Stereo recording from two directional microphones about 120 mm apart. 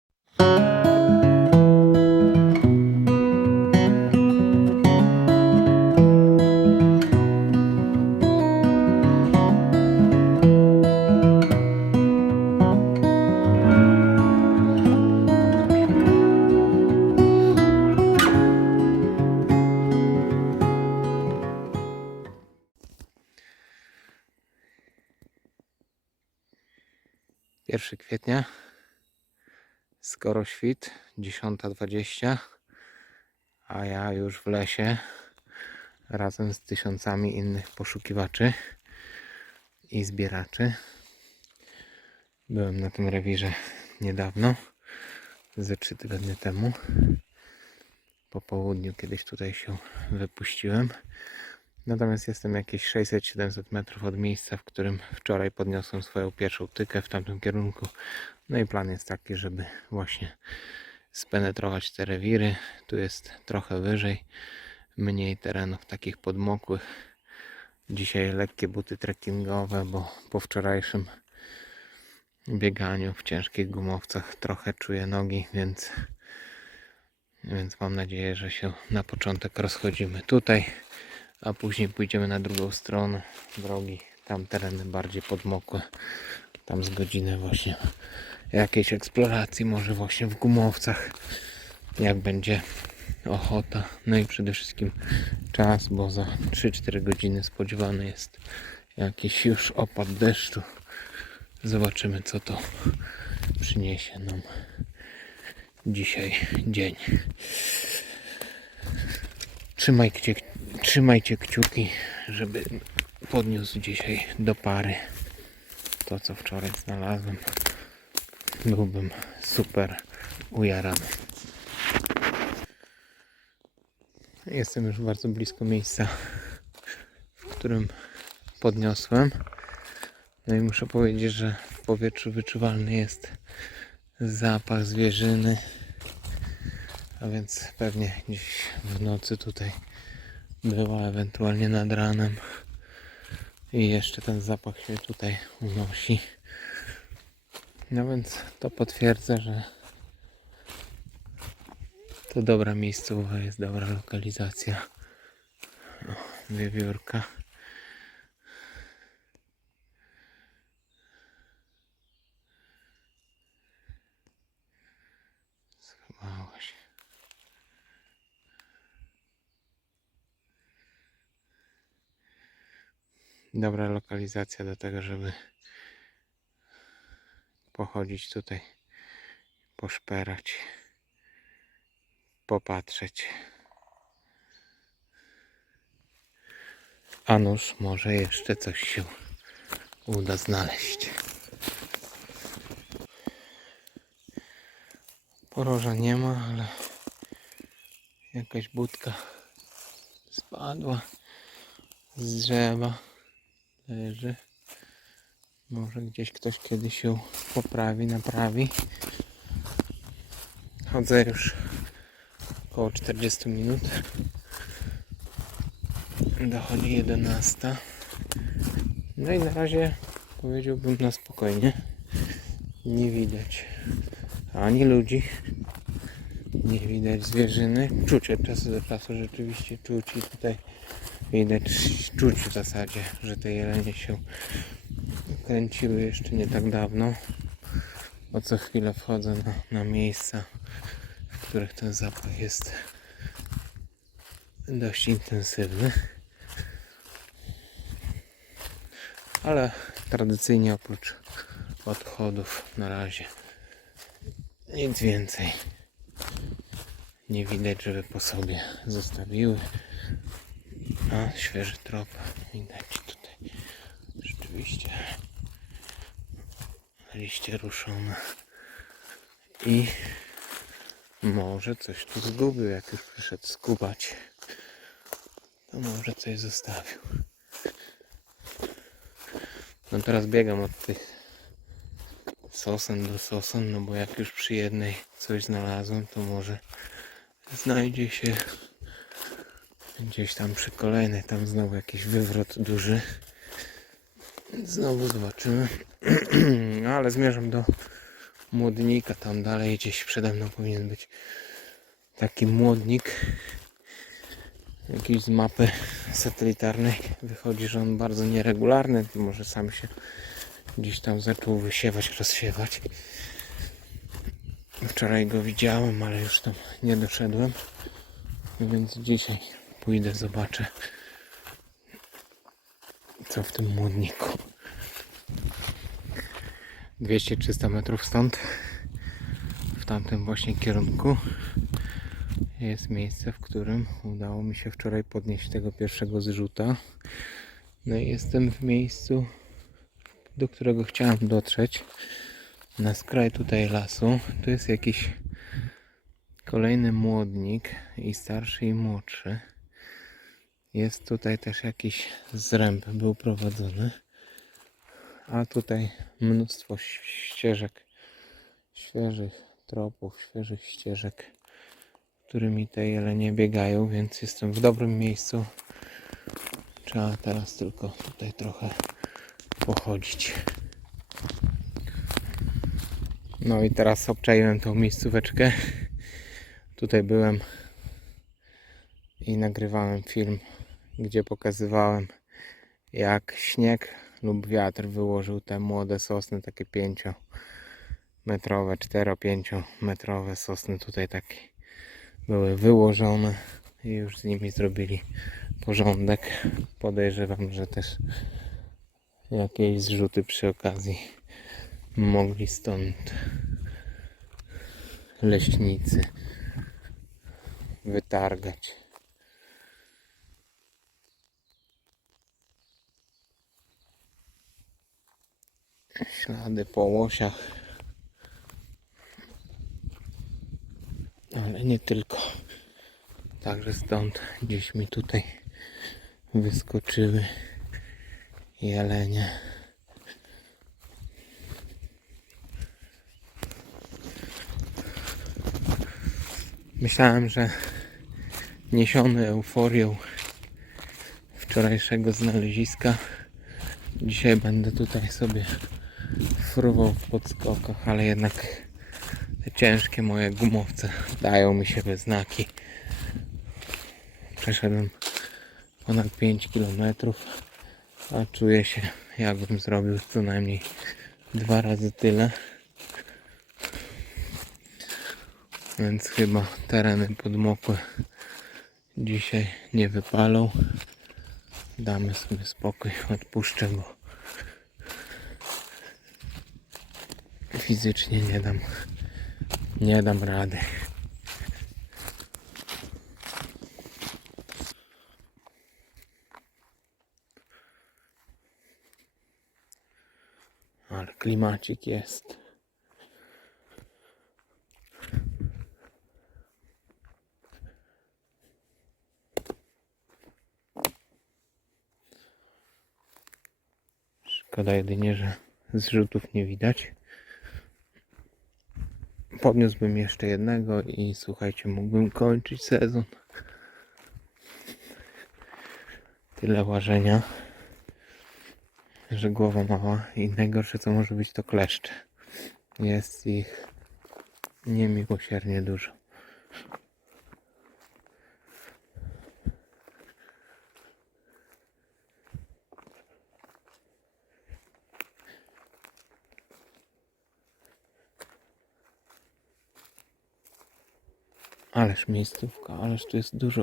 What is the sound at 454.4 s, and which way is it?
Speech, 15° left (ahead or behind).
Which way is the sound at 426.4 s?
35° left (ahead or behind).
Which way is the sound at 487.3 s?
20° left (ahead or behind).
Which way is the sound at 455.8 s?
35° left (ahead or behind).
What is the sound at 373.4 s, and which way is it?
Speech, 30° left (ahead or behind).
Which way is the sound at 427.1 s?
60° left (ahead or behind).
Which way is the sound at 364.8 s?
5° right (ahead or behind).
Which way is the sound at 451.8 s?
10° left (ahead or behind).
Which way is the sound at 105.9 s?
15° right (ahead or behind).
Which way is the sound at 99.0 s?
40° left (ahead or behind).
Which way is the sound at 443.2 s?
20° right (ahead or behind).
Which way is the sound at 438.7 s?
10° left (ahead or behind).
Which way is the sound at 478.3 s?
25° left (ahead or behind).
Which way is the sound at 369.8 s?
5° left (ahead or behind).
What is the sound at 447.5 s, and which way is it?
Speech, 40° left (ahead or behind).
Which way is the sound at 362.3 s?
15° left (ahead or behind).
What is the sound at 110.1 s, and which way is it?
Speech, 15° left (ahead or behind).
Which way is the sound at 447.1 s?
65° left (ahead or behind).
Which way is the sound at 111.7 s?
35° left (ahead or behind).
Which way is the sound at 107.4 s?
80° left.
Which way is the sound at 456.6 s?
70° left (ahead or behind).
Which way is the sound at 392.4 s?
30° left (ahead or behind).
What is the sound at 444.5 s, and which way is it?
Speech, 40° left (ahead or behind).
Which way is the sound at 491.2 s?
45° left (ahead or behind).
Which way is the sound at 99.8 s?
25° left (ahead or behind).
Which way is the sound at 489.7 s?
20° left (ahead or behind).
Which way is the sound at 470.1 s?
60° left (ahead or behind).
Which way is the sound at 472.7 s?
10° left (ahead or behind).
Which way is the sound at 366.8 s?
20° right (ahead or behind).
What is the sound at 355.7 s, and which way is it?
Speech, 35° left (ahead or behind).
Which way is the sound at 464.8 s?
35° left (ahead or behind).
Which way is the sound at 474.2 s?
10° right (ahead or behind).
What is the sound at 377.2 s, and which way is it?
Speech, 35° left (ahead or behind).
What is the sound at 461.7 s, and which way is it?
Speech, 30° right (ahead or behind).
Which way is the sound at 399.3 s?
40° left (ahead or behind).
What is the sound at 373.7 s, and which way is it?
Speech, 10° left (ahead or behind).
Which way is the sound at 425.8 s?
50° left (ahead or behind).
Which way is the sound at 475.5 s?
25° right (ahead or behind).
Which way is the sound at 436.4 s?
25° left (ahead or behind).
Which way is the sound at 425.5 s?
35° left (ahead or behind).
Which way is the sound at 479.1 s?
40° left (ahead or behind).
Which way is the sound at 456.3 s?
45° left (ahead or behind).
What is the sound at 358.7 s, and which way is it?
Speech, 40° left (ahead or behind).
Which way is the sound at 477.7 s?
40° left (ahead or behind).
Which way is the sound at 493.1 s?
25° left (ahead or behind).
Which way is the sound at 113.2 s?
Centre (ahead or behind).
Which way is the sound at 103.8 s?
40° left (ahead or behind).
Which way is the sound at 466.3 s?
35° left (ahead or behind).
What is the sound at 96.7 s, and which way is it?
Speech, 10° left (ahead or behind).